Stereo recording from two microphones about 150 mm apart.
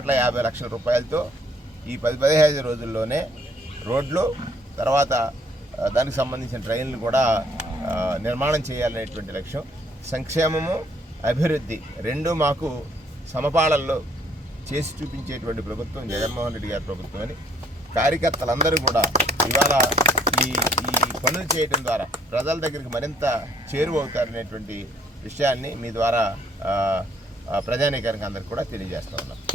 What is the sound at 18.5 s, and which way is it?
Speech, 45° right (ahead or behind).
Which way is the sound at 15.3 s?
20° right (ahead or behind).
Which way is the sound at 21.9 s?
15° right (ahead or behind).